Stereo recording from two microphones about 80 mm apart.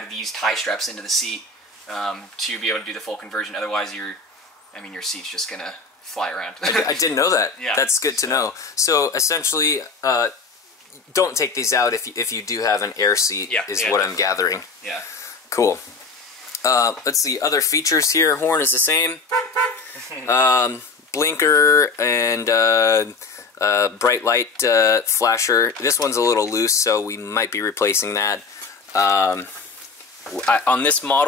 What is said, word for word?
these tie straps into the seat um, to be able to do the full conversion. Otherwise, you're, I mean, your seat's just gonna fly around. I, I didn't know that. Yeah, that's good to so. know. So essentially, uh, don't take these out if you, if you do have an air seat. Yeah, is yeah, what definitely. I'm gathering. Yeah. Cool. Uh, let's see other features here. Horn is the same. um, blinker and uh, uh, bright light uh, flasher. This one's a little loose, so we might be replacing that. Um, I, on this model.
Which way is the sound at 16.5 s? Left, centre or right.
Left.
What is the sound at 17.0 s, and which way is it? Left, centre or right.
Speech, left.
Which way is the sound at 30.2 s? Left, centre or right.
Centre.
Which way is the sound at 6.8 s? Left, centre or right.
Left.